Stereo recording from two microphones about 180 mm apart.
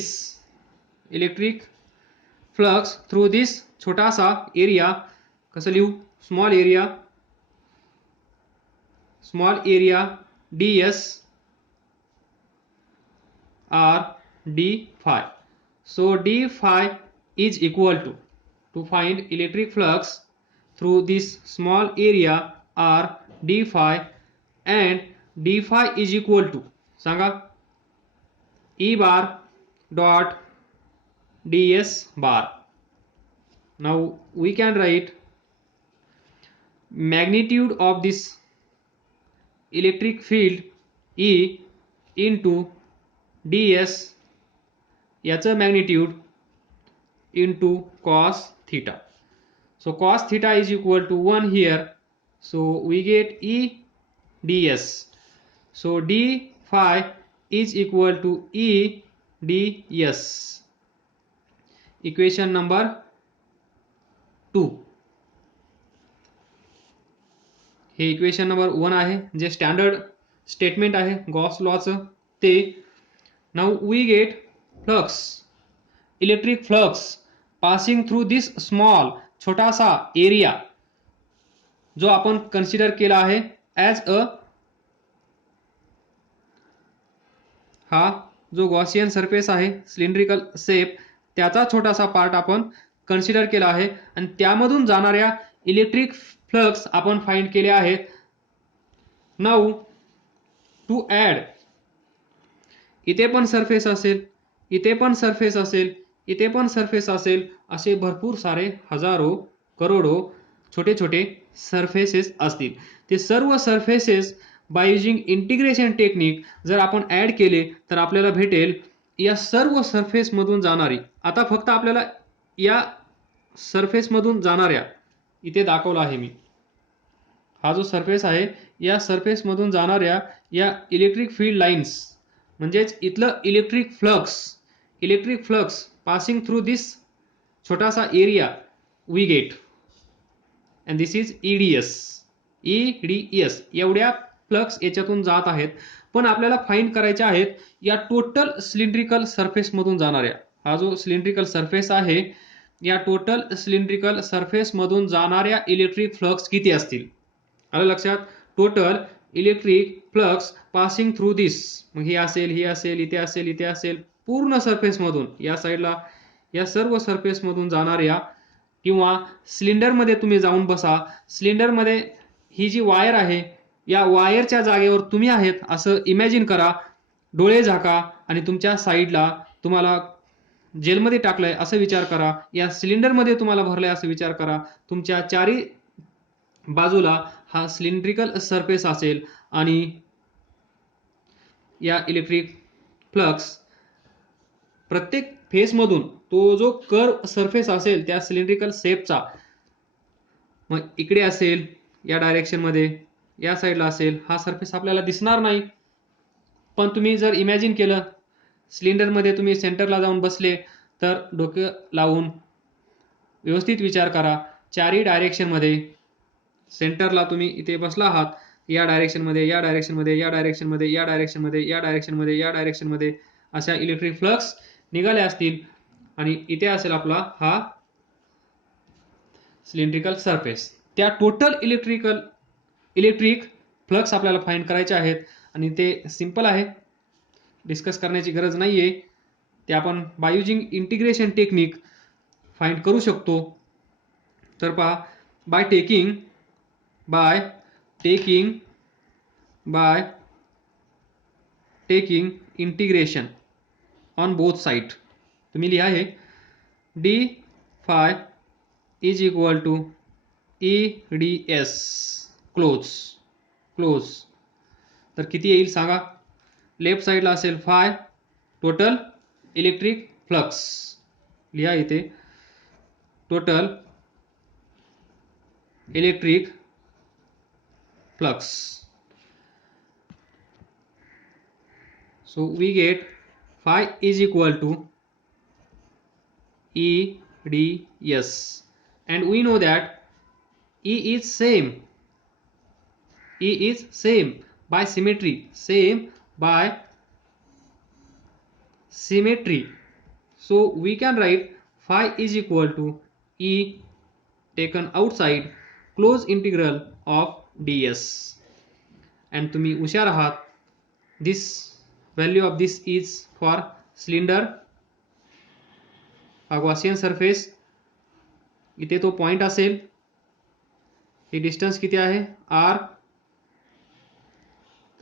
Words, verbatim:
Electric flux through दिस छोटासा area, कसं लिहू, small area, small area ds or d phi. So d phi is equal to, to find electric flux through this small area or d phi, and d phi is equal to सांगा E bar dot ds bar. Now we can write magnitude of this electric field E into ds, याचं magnitude into cos theta. So cos theta is equal to one here. So we get E ds. So d phi is equal to E ds. Equation number two. हे equation number one आहे, जे standard statement आहे Gauss लॉचं ते. Now we get flux, electric flux passing through this small, छोटासा area जो आपण consider केला आहे ॲज अ, हा जो गॉसियन सरफेस आहे सिलेंड्रिकल शेप, त्याचा छोटासा पार्ट आपण कन्सिडर केला आहे आणि त्यामधून जाणाऱ्या इलेक्ट्रिक फ्लक्स आपण फाइंड केले आहेत. नाउ टू ॲड, इथे पण सरफेस असेल, इथे पण सरफेस असेल, इथे पण सरफेस असेल, असे भरपूर सारे हजारो करोडो छोटे छोटे सरफेसेस असतील. ते सर्व surfaces by using integration technique जर आपण ॲड केले तर आपल्याला भेटेल या सर्व सरफेस मधून जाणारी, आता फक्त आपल्याला या सरफेस मधून जाणाऱ्या, इथे दाखवला आहे मी, हा जो सरफेस आहे या सरफेस मधून जाणाऱ्या या इलेक्ट्रिक फील्ड लाइन्स, म्हणजेच इथलं electric flux, electric flux passing through दिस छोटासा area we get, and this is EDS. EDS एवढ्या फ्लक्स याच्यातून जात आहेत, पण आपल्याला फाइंड करायचे आहेत या टोटल सिलेंड्रिकल सरफेस मधून जाणाऱ्या, हा जो सिलेंड्रिकल सरफेस आहे या टोटल सिलेंड्रिकल सरफेस मधून जाणाऱ्या इलेक्ट्रिक फ्लक्स किती असतील. आलं लक्षात, total electric flux passing through दिस, मग हे असेल, हे असेल, इथे असेल, इथे असेल, पूर्ण सरफेस मधून या साइडला या सर्व सरफेस मधून जाणाऱ्या, किंवा सिलेंडर मध्ये तुम्ही जाऊन बसा, सिलेंडर मध्ये ही जी वायर आहे या वायरच्या जागेवर तुम्ही आहेत असं इमॅजिन करा, डोळे झाका आणि तुमच्या साईडला तुम्हाला जेलमध्ये टाकलंय असं विचार करा, या सिलेंडर मध्ये तुम्हाला भरलंय असं विचार करा, तुमच्या चारी बाजूला हा सिलेंड्रिकल सरफेस असेल आणि या इलेक्ट्रिक फ्लक्स प्रत्येक फेस मधून तो जो कर्व सरफेस असेल त्या सिलेंड्रिकल शेपचा, मग इकडे असेल या डायरेक्शन मध्ये, या साईडला असेल, हा सरफेस आपल्याला दिसणार नाही. पण तुम्ही जर इमॅजिन केलं सिलेंडर मध्ये तुम्ही सेंटरला जाऊन बसले तर डोकं लावून व्यवस्थित विचार करा, चारही डायरेक्शन मध्ये सेंटरला तुम्ही इथे बसला आहात, या डायरेक्शन मध्ये, या डायरेक्शन मध्ये, या डायरेक्शन मध्ये, या डायरेक्शन मध्ये, या डायरेक्शन मध्ये, या डायरेक्शन मध्ये अशा इलेक्ट्रिक फ्लक्स निघाले असतील आणि इथे असेल आपला हा सिलेंड्रिकल सरफेस. त्या टोटल इलेक्ट्रिकल इलेक्ट्रिक फ्लक्स आपल्याला फाइंड करायचे आहेत आणि ते सिंपल आहे, डिस्कस करण्याची गरज नाहीये. ते आपण by using integration technique find करू शकतो. तर पहा, by taking by taking by taking integration on both side, तुम्ही लिहा आहे D five is equal to E D S close close. तर किती येईल सांगा? लेफ्ट साइडला असेल फाय टोटल इलेक्ट्रिक फ्लक्स, लिहा इथे total electric flux. So we get phi is equal to E D S, and we know that E is same E is same by symmetry same by symmetry. So we can write phi is equal to E taken outside close integral of ds. And तुम्ही हुशार आहात, this value of this is for cylinder, Gaussian surface. इथे तो point असेल, ही distance किती आहे r,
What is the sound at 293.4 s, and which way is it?
Speech, 55° right (ahead or behind).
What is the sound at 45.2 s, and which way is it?
Speech, 45° right (ahead or behind).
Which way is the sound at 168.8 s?
40° right (ahead or behind).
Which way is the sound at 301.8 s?
55° right (ahead or behind).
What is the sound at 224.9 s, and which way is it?
Speech, 45° right (ahead or behind).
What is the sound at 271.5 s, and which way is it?
Speech, 55° right (ahead or behind).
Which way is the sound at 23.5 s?
55° right (ahead or behind).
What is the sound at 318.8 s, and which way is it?
Speech, 50° right (ahead or behind).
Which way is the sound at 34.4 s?
55° right (ahead or behind).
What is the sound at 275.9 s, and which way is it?
Speech, 60° right (ahead or behind).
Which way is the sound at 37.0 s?
55° right (ahead or behind).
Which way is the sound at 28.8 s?
55° right (ahead or behind).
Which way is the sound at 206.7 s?
45° right (ahead or behind).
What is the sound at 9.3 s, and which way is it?
Speech, 60° right (ahead or behind).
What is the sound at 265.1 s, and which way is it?
Speech, 55° right (ahead or behind).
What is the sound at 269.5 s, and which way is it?
Speech, 45° right (ahead or behind).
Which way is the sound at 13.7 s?
55° right (ahead or behind).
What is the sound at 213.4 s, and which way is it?
Speech, 50° right (ahead or behind).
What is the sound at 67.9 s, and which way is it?
Speech, 55° right (ahead or behind).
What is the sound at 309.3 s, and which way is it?
Speech, 55° right (ahead or behind).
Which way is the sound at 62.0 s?
55° right (ahead or behind).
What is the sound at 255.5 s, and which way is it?
Speech, 50° right (ahead or behind).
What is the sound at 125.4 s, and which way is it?
Speech, 45° right (ahead or behind).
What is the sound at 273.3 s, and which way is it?
Speech, 60° right (ahead or behind).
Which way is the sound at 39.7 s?
55° right (ahead or behind).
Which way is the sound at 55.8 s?
55° right (ahead or behind).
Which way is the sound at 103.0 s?
55° right (ahead or behind).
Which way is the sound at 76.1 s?
40° right (ahead or behind).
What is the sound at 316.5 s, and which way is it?
Speech, 55° right (ahead or behind).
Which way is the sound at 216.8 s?
60° right (ahead or behind).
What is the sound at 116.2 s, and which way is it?
Speech, 45° right (ahead or behind).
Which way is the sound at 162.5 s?
55° right (ahead or behind).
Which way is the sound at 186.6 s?
50° right (ahead or behind).